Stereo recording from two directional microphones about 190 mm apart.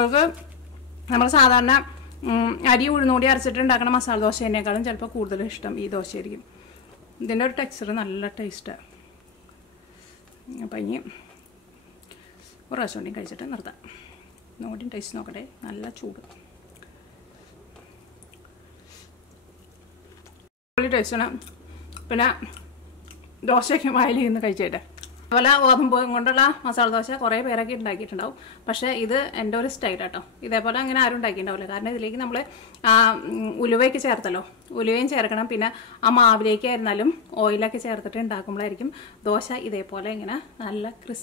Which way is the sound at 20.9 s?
30° left (ahead or behind).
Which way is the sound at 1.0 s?
35° left (ahead or behind).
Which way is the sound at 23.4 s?
30° left (ahead or behind).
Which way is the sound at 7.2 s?
25° left (ahead or behind).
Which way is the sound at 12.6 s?
30° left (ahead or behind).